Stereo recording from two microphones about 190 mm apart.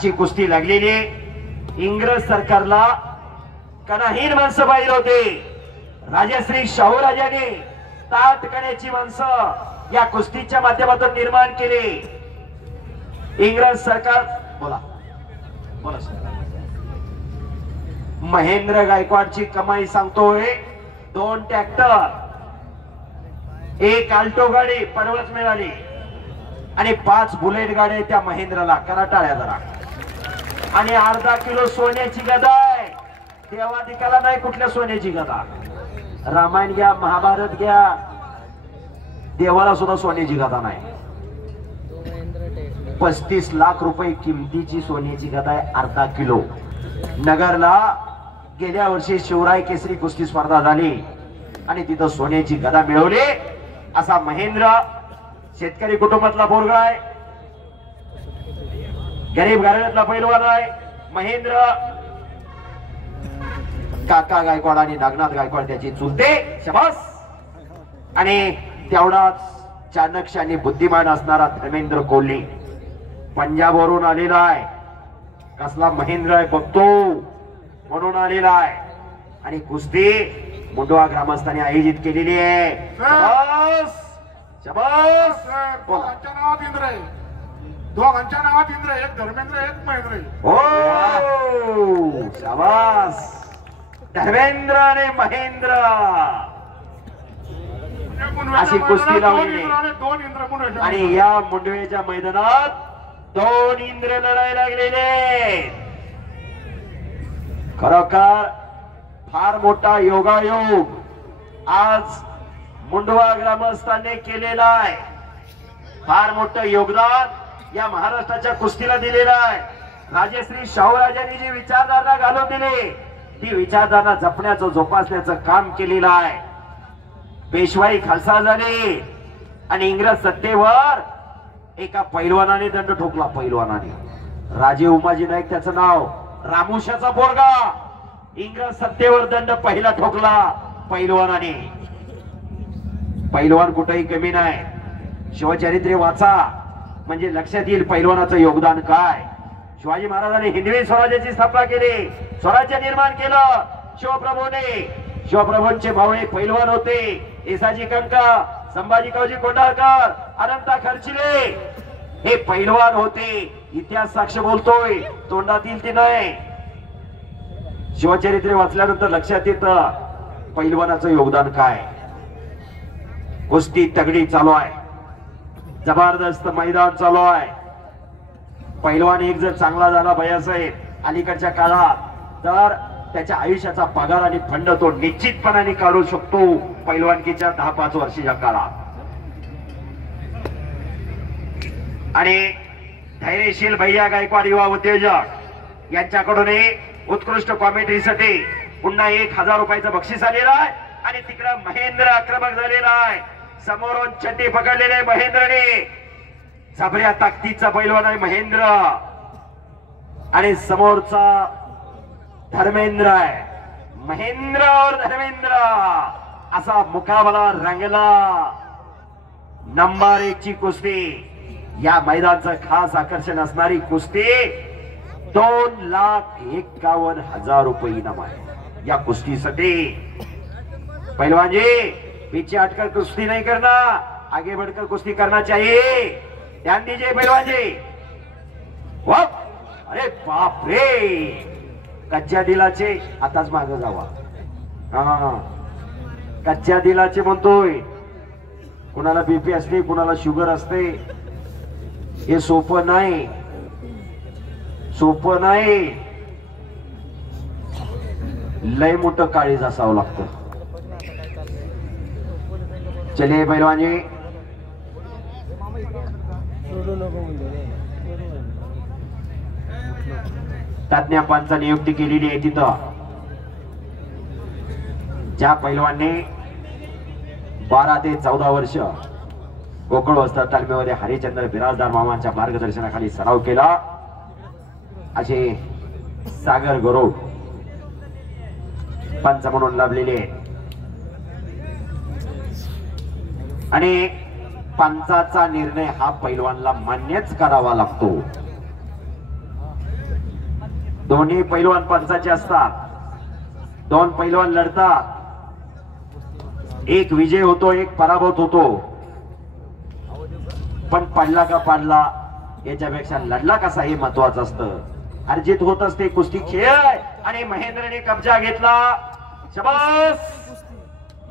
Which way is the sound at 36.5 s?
10° left (ahead or behind).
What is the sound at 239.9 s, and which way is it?
A man's voice, 10° right (ahead or behind).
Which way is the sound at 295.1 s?
5° left (ahead or behind).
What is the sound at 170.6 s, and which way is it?
A man's voice, centre (ahead or behind).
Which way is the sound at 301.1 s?
5° left (ahead or behind).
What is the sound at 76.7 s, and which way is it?
Cat, 5° right (ahead or behind).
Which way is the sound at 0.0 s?
5° right (ahead or behind).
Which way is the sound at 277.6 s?
5° left (ahead or behind).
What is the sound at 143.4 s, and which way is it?
A man's voice, centre (ahead or behind).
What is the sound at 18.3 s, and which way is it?
A man's voice, 5° left (ahead or behind).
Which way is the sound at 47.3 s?
5° left (ahead or behind).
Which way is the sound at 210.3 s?
10° right (ahead or behind).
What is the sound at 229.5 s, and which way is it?
A man's voice, 5° right (ahead or behind).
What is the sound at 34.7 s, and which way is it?
A man's voice, centre (ahead or behind).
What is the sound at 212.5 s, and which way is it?
A man's voice, 10° right (ahead or behind).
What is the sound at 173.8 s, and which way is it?
A man's voice, centre (ahead or behind).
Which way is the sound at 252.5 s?
Centre (ahead or behind).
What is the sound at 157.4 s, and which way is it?
Speech, 35° right (ahead or behind).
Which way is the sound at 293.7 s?
5° left (ahead or behind).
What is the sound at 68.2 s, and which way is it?
A man's voice, 5° right (ahead or behind).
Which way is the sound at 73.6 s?
5° right (ahead or behind).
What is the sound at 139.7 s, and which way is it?
A man's voice, centre (ahead or behind).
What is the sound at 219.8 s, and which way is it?
A man's voice, centre (ahead or behind).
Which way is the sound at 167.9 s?
Centre (ahead or behind).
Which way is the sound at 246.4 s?
10° right (ahead or behind).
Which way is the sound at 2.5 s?
Centre (ahead or behind).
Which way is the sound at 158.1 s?
Centre (ahead or behind).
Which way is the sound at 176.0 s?
Centre (ahead or behind).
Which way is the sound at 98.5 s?
5° right (ahead or behind).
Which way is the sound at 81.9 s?
20° right (ahead or behind).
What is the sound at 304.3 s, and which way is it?
A man's voice, 5° left (ahead or behind).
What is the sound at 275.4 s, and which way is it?
Speech, 5° left (ahead or behind).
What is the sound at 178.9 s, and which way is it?
A man's voice, centre (ahead or behind).